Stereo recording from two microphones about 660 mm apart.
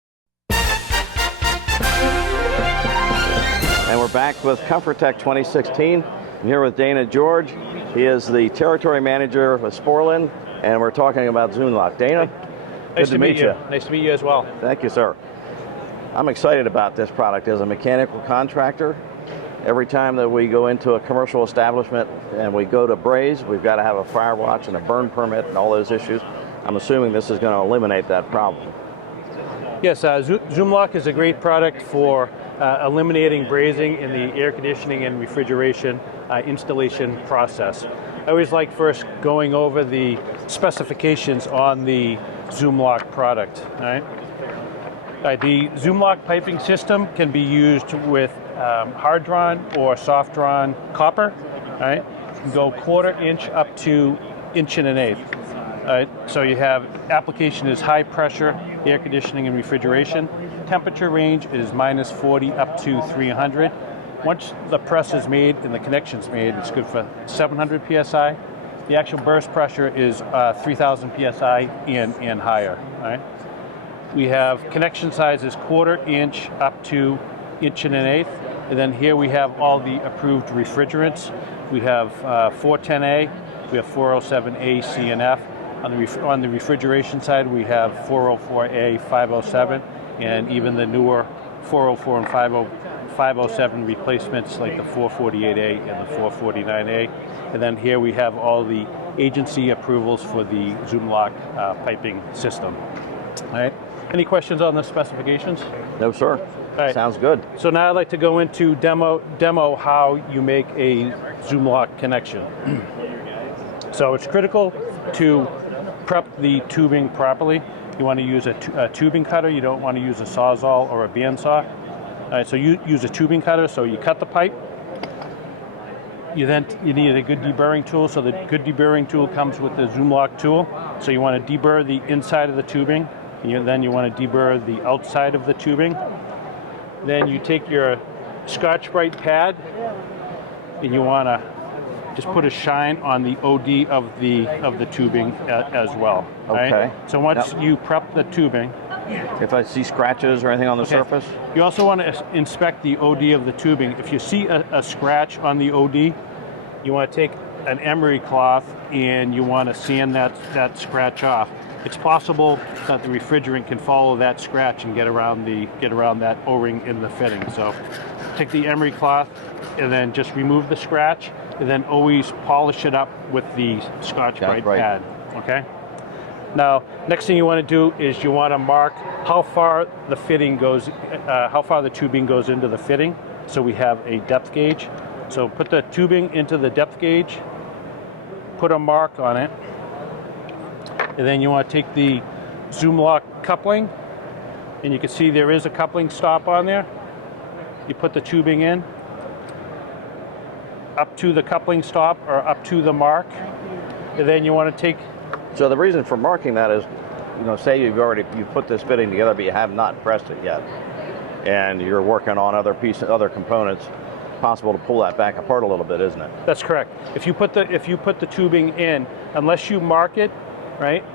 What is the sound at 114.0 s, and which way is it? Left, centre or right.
Speech, left.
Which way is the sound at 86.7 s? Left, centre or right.
Left.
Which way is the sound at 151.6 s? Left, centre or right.
Left.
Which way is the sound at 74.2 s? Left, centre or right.
Left.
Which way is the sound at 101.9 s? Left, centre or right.
Left.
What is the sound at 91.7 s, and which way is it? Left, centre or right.
Speech, left.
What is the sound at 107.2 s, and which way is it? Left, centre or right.
Speech, right.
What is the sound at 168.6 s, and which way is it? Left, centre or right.
Speech, left.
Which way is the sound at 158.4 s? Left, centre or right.
Left.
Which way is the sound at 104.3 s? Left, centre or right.
Left.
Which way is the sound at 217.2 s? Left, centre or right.
Left.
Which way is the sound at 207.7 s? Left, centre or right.
Right.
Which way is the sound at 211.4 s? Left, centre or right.
Right.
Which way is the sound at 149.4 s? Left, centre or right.
Right.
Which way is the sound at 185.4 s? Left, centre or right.
Left.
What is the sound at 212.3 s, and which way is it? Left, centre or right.
Speech, right.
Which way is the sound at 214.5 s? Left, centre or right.
Right.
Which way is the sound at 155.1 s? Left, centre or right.
Left.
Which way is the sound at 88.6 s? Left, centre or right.
Left.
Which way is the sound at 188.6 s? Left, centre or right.
Left.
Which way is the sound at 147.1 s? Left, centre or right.
Left.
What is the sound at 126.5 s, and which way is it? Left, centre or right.
Speech, left.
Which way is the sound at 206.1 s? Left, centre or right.
Right.